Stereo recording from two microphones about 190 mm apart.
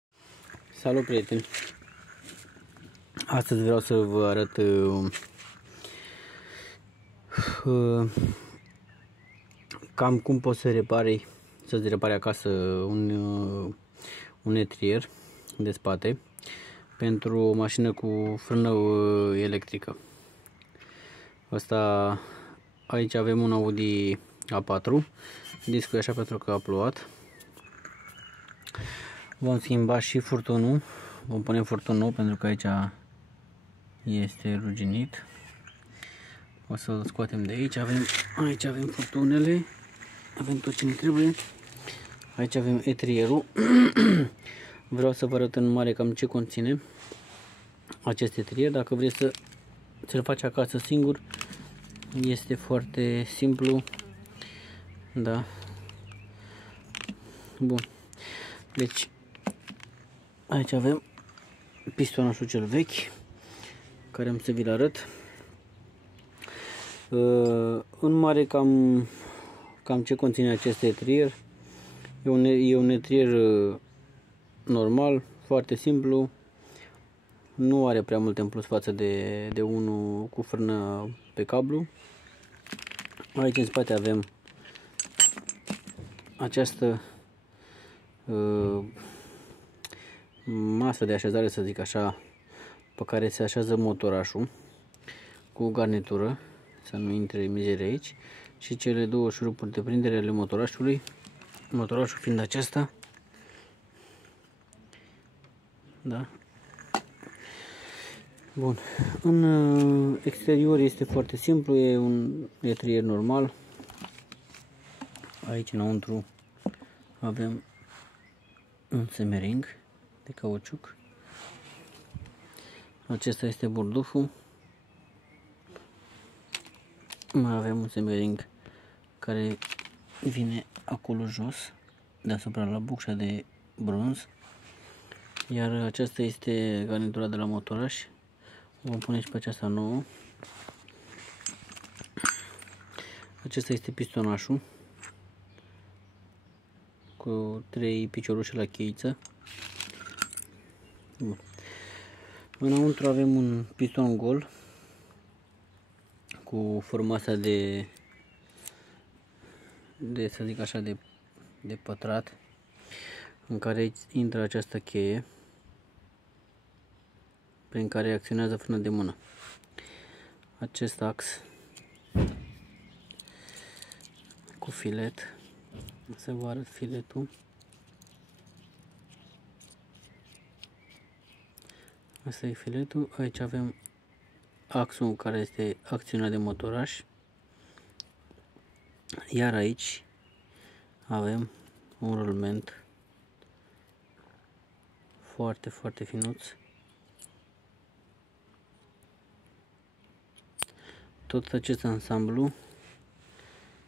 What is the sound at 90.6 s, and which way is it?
Speech, 15° left (ahead or behind).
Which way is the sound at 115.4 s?
10° left (ahead or behind).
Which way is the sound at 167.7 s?
5° right (ahead or behind).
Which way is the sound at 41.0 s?
10° right (ahead or behind).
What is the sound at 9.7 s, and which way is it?
Speech, 5° left (ahead or behind).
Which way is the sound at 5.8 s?
10° left (ahead or behind).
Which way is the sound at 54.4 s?
Centre (ahead or behind).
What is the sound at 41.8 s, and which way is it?
Speech, centre (ahead or behind).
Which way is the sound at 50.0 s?
10° left (ahead or behind).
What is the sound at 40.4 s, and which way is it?
Speech, 30° right (ahead or behind).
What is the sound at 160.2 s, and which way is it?
Speech, 10° right (ahead or behind).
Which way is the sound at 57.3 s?
Centre (ahead or behind).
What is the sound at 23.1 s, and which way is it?
Speech, 5° left (ahead or behind).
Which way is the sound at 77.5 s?
10° left (ahead or behind).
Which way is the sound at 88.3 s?
5° left (ahead or behind).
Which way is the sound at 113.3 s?
15° left (ahead or behind).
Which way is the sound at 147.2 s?
5° left (ahead or behind).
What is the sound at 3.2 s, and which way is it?
Speech, 10° left (ahead or behind).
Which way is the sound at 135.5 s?
5° left (ahead or behind).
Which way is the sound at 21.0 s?
5° left (ahead or behind).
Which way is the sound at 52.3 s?
5° left (ahead or behind).